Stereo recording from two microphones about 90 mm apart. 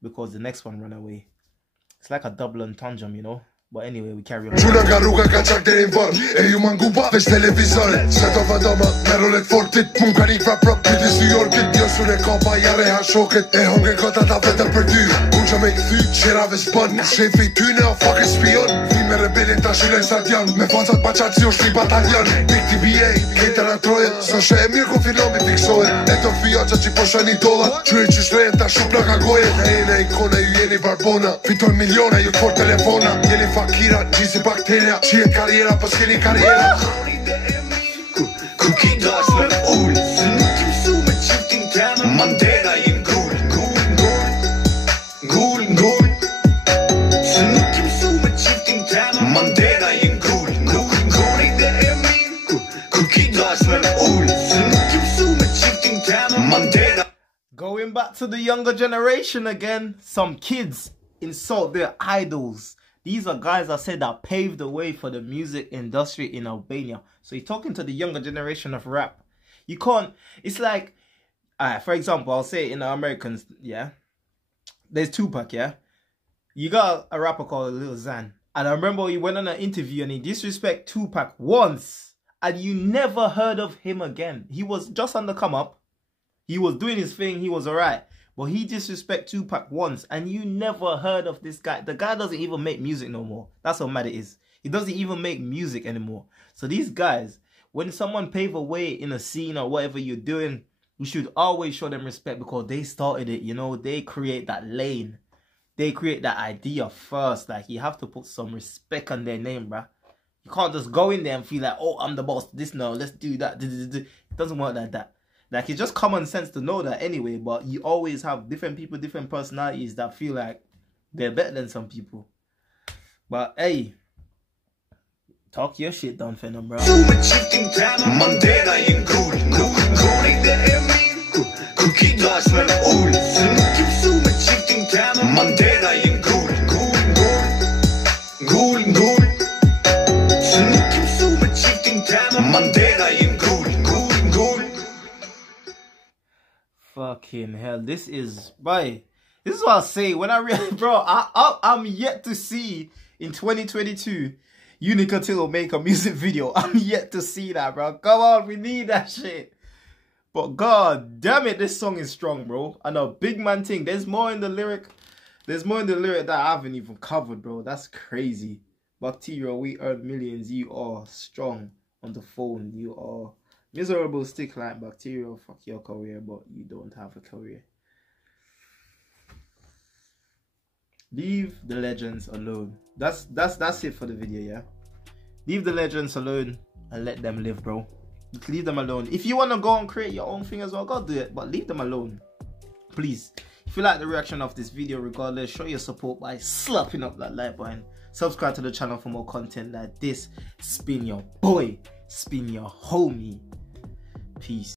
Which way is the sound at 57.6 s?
Centre (ahead or behind).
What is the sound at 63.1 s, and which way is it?
Speech, 10° left (ahead or behind).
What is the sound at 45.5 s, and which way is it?
Music, 40° left (ahead or behind).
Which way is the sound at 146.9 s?
15° right (ahead or behind).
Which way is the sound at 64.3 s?
10° right (ahead or behind).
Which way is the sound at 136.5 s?
40° left (ahead or behind).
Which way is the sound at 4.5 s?
40° left (ahead or behind).